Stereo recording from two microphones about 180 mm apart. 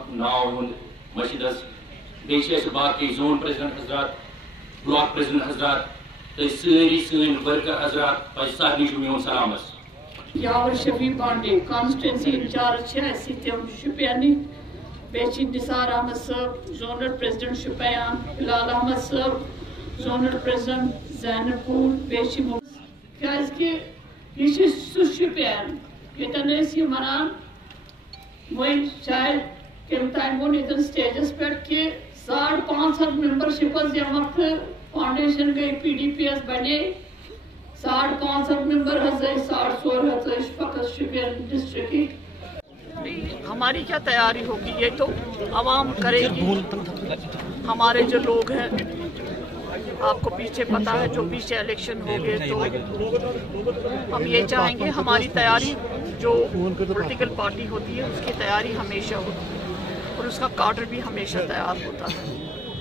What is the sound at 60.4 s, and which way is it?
Speech, 5° right (ahead or behind).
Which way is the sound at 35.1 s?
25° left (ahead or behind).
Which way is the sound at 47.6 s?
5° right (ahead or behind).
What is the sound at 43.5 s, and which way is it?
Speech, 5° right (ahead or behind).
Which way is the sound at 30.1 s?
25° left (ahead or behind).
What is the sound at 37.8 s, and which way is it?
A woman's voice, 25° left (ahead or behind).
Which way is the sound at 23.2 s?
25° left (ahead or behind).